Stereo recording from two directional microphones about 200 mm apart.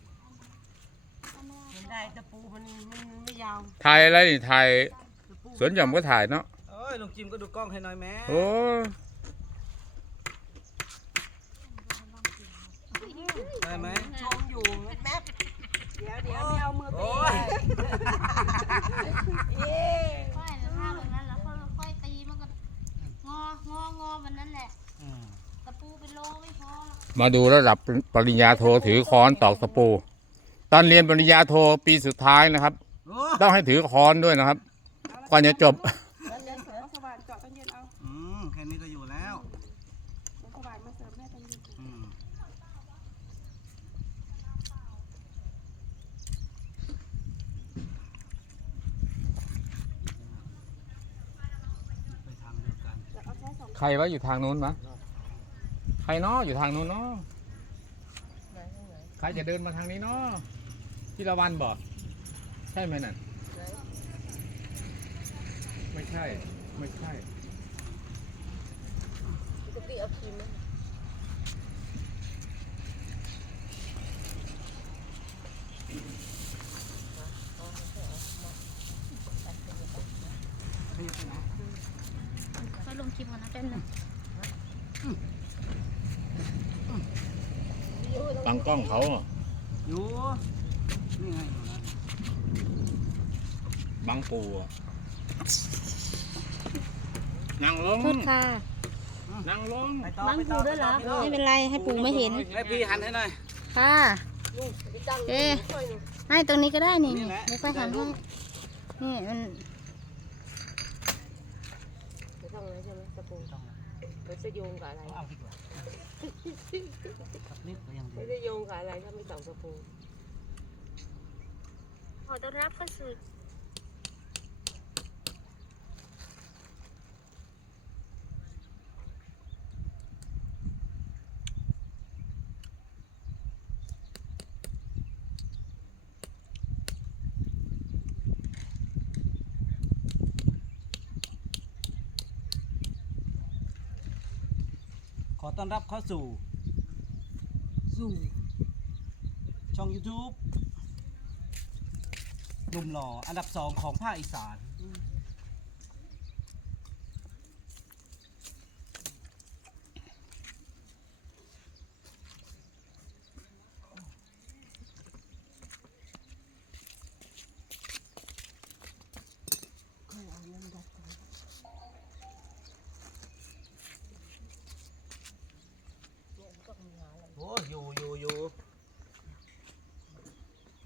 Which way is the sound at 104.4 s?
30° left (ahead or behind).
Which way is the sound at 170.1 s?
15° right (ahead or behind).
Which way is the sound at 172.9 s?
15° right (ahead or behind).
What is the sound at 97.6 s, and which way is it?
Speech, 35° right (ahead or behind).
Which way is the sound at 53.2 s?
5° left (ahead or behind).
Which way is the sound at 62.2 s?
30° right (ahead or behind).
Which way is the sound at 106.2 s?
15° left (ahead or behind).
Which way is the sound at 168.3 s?
5° right (ahead or behind).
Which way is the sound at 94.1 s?
50° right (ahead or behind).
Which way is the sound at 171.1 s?
20° left (ahead or behind).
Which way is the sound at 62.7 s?
45° right (ahead or behind).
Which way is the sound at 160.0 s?
10° left (ahead or behind).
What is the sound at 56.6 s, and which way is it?
Speech, 30° right (ahead or behind).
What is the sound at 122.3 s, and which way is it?
Speech, 30° left (ahead or behind).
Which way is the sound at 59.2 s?
45° right (ahead or behind).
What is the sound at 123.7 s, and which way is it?
Finger snapping, centre (ahead or behind).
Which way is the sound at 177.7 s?
15° right (ahead or behind).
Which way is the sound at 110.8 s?
50° right (ahead or behind).